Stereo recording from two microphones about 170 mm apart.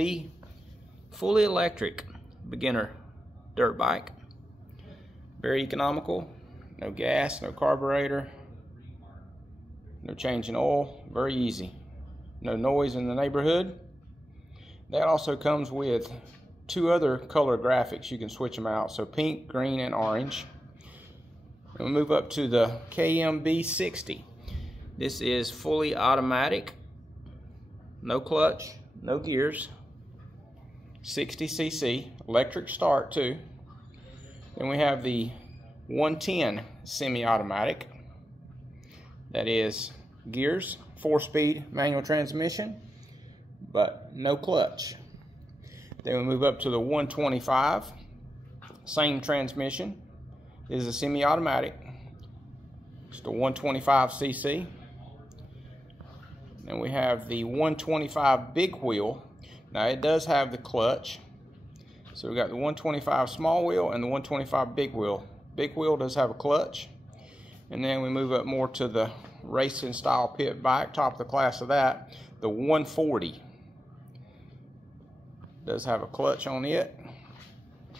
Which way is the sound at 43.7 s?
25° right (ahead or behind).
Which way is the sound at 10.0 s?
5° right (ahead or behind).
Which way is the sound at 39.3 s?
5° right (ahead or behind).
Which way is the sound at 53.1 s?
5° right (ahead or behind).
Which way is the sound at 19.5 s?
5° right (ahead or behind).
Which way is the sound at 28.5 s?
20° right (ahead or behind).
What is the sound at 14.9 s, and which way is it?
Speech, centre (ahead or behind).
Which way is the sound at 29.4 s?
10° right (ahead or behind).